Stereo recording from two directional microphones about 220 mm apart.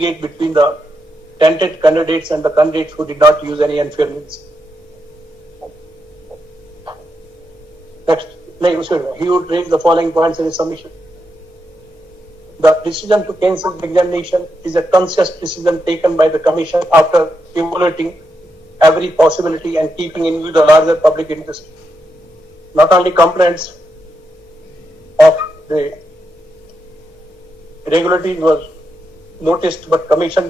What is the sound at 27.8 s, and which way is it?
Speech, 20° right (ahead or behind).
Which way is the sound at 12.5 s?
20° right (ahead or behind).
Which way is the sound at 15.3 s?
20° right (ahead or behind).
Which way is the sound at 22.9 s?
20° right (ahead or behind).